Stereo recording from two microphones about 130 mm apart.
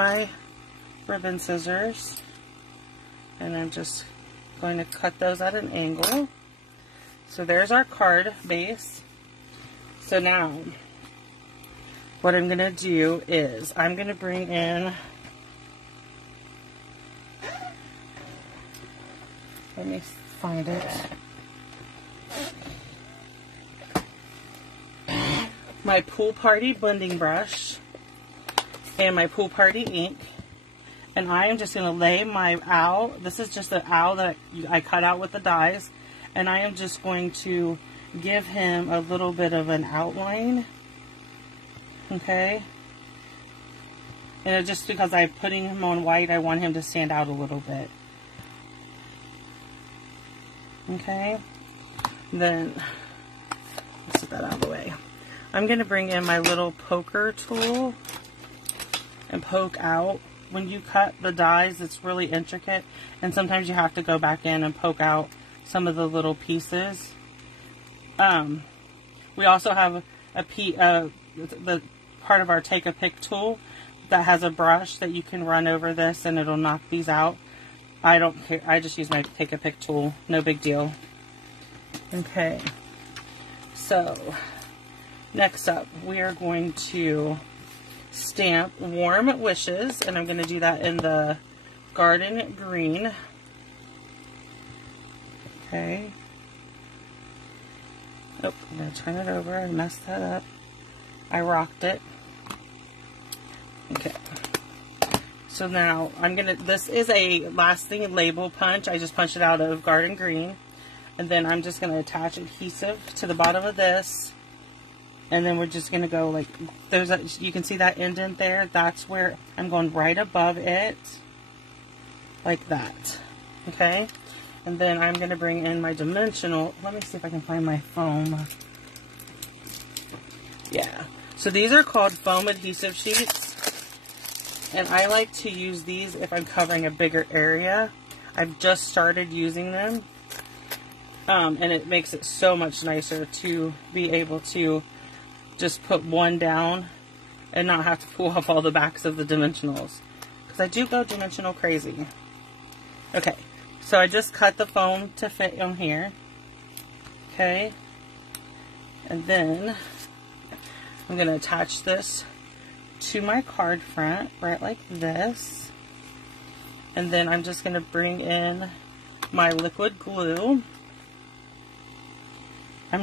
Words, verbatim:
my ribbon scissors, and I'm just going to cut those at an angle. So there's our card base. So now what I'm going to do is I'm going to bring in, let me find it, my Pool Party blending brush and my Pool Party ink, and I am just going to lay my owl. This is just an owl that I cut out with the dies, and I am just going to give him a little bit of an outline, okay? And just because I'm putting him on white, I want him to stand out a little bit. Okay, then let's set that out of the way. I'm going to bring in my little poker tool and poke out. When you cut the dies, it's really intricate, and sometimes you have to go back in and poke out some of the little pieces. Um, we also have a p uh, the part of our Take a Pick tool that has a brush that you can run over this and it'll knock these out. I don't care. I just use my Take a Pick tool. No big deal. Okay. So next up, we are going to stamp Warm Wishes, and I'm going to do that in the Garden Green. Okay. Oh, I'm going to turn it over. I messed that up. I rocked it. Okay. So now I'm going to, this is a lasting label punch. I just punched it out of Garden Green. And then I'm just going to attach adhesive to the bottom of this. And then we're just going to go like, there's a, you can see that indent there. That's where I'm going right above it. Like that. Okay. And then I'm going to bring in my dimensional. Let me see if I can find my foam. Yeah. So these are called foam adhesive sheets. And I like to use these if I'm covering a bigger area. I've just started using them. Um, and it makes it so much nicer to be able to just put one down and not have to pull off all the backs of the dimensionals. Because I do go dimensional crazy. Okay. So I just cut the foam to fit on here. Okay. And then I'm going to attach this to my card front, right like this. And then I'm just going to bring in my liquid glue.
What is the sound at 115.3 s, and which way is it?
A man's voice, 30° left (ahead or behind).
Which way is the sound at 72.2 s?
40° left (ahead or behind).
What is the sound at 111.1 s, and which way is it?
Speech, 40° left (ahead or behind).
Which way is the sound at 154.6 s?
40° left (ahead or behind).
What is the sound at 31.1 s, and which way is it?
Speech, 40° left (ahead or behind).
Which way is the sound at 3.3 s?
35° left (ahead or behind).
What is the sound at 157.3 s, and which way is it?
Speech, 45° left (ahead or behind).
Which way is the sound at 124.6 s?
45° left (ahead or behind).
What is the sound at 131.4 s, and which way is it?
Speech, 35° left (ahead or behind).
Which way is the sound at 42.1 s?
45° left (ahead or behind).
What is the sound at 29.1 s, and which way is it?
Speech, 40° left (ahead or behind).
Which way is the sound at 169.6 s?
50° left (ahead or behind).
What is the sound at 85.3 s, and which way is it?
Speech, 45° left (ahead or behind).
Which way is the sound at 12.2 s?
30° left (ahead or behind).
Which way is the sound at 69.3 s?
40° left (ahead or behind).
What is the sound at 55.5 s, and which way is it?
Speech, 20° left (ahead or behind).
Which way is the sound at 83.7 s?
45° left (ahead or behind).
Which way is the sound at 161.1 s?
40° left (ahead or behind).